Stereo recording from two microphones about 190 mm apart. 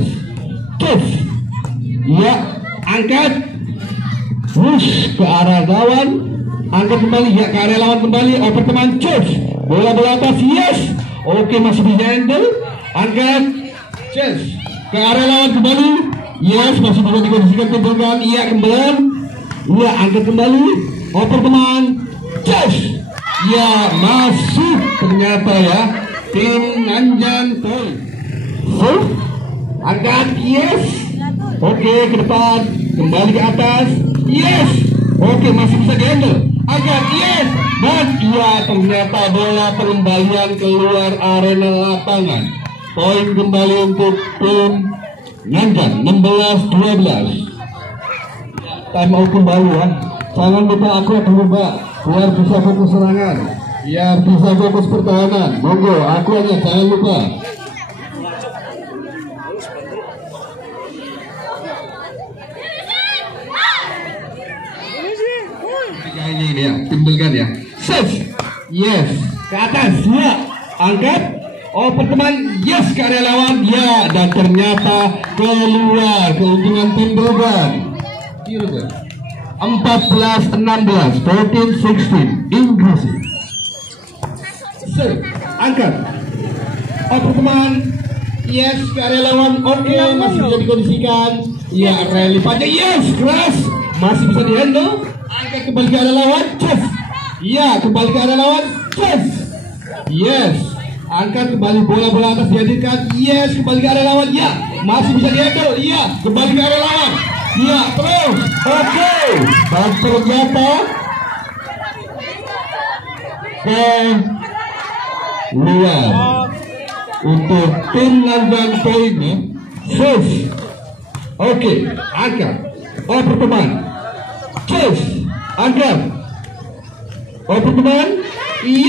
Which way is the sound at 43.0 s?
35° right (ahead or behind).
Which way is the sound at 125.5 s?
35° right (ahead or behind).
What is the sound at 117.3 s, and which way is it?
A man's voice, 35° right (ahead or behind).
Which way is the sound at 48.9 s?
35° right (ahead or behind).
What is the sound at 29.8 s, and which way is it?
A woman's voice, 30° right (ahead or behind).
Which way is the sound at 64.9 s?
50° left (ahead or behind).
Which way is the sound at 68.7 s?
25° right (ahead or behind).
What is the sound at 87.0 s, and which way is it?
A man's voice, 35° right (ahead or behind).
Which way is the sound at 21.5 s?
35° right (ahead or behind).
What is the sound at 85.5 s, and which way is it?
Speech, 45° right (ahead or behind).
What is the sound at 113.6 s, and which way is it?
A man's voice, 35° right (ahead or behind).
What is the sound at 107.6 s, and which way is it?
A man's voice, 35° right (ahead or behind).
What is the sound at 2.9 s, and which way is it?
A man's voice, 35° right (ahead or behind).